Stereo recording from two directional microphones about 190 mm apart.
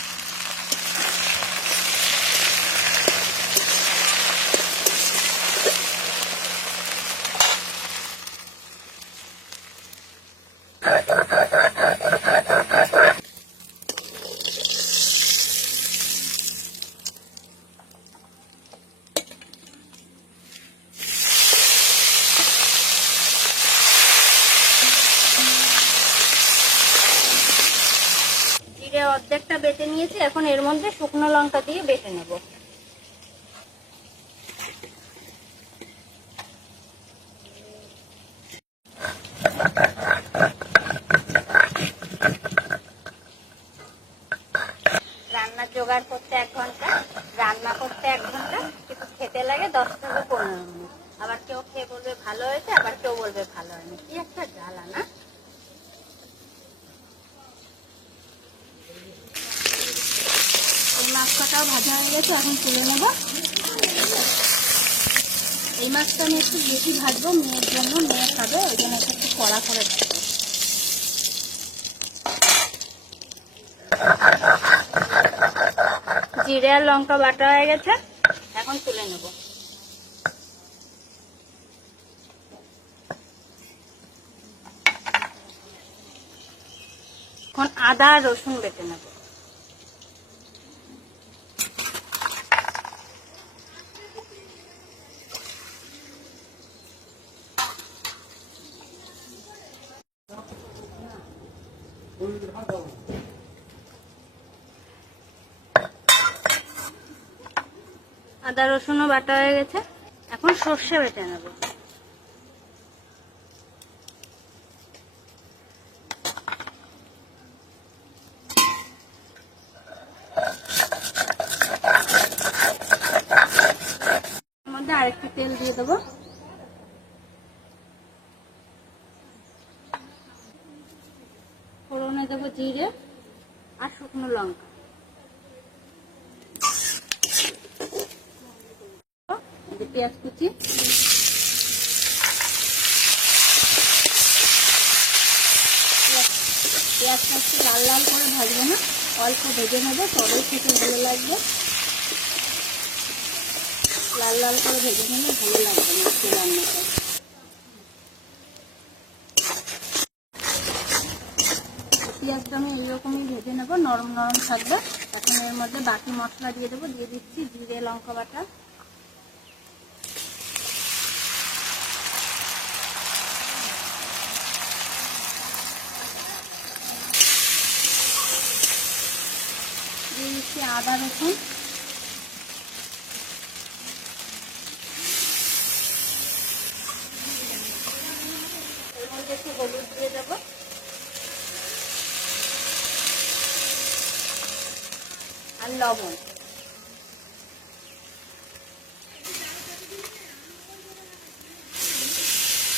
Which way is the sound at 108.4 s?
Centre (ahead or behind).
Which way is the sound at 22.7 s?
Centre (ahead or behind).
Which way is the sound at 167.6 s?
15° left (ahead or behind).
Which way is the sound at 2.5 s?
10° right (ahead or behind).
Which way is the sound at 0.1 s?
Centre (ahead or behind).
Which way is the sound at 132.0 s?
25° left (ahead or behind).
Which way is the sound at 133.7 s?
15° left (ahead or behind).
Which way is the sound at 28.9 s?
Centre (ahead or behind).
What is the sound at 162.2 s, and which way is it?
Speech, 20° left (ahead or behind).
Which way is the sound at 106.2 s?
30° right (ahead or behind).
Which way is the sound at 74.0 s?
5° right (ahead or behind).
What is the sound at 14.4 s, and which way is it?
Water tap, 20° right (ahead or behind).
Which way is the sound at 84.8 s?
Centre (ahead or behind).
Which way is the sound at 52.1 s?
5° right (ahead or behind).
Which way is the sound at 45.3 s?
15° right (ahead or behind).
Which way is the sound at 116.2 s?
25° left (ahead or behind).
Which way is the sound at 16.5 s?
15° right (ahead or behind).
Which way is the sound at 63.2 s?
Centre (ahead or behind).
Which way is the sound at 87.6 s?
10° right (ahead or behind).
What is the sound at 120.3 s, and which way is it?
Dog, centre (ahead or behind).